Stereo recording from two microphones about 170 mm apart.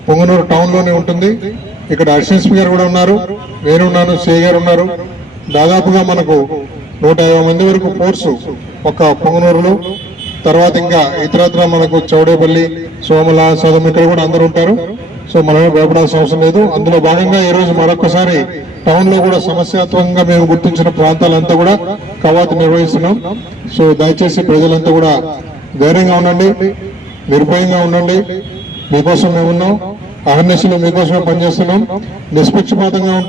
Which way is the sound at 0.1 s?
40° right (ahead or behind).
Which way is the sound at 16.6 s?
40° right (ahead or behind).